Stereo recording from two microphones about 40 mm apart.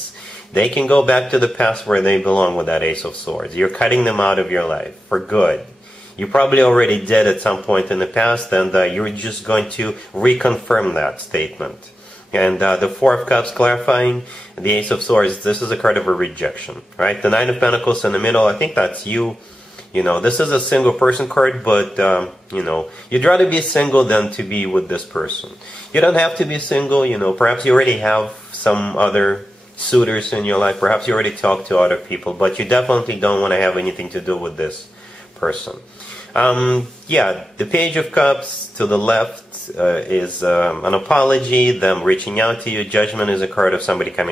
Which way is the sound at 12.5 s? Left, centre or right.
Left.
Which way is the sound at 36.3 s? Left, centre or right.
Left.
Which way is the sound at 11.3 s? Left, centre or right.
Left.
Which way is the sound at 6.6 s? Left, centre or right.
Left.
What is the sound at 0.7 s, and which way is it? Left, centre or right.
Speech, left.